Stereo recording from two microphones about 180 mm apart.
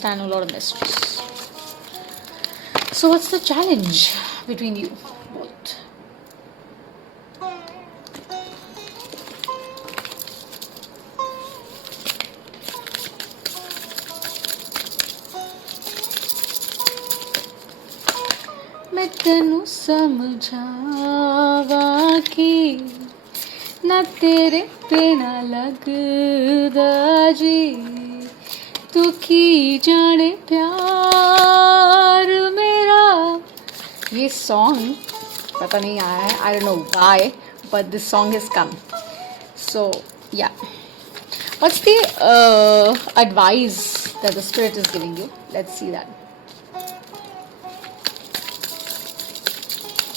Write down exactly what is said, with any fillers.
and a lot of mysteries. So what's the challenge between you both? मैं तेनू समझावा कि ना तेरे पे ना लगदा जी तू की जाने प्यार मेरा. ये सॉन्ग पता नहीं आया है, I don't know why, but this song has come. So yeah, what's the uh, advice that the spirit is giving you? Let's see that.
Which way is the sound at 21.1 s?
40° right (ahead or behind).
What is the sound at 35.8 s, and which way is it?
Speech, 40° right (ahead or behind).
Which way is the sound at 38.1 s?
35° right (ahead or behind).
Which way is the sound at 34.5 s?
40° right (ahead or behind).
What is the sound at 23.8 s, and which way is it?
Music, 45° right (ahead or behind).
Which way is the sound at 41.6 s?
40° right (ahead or behind).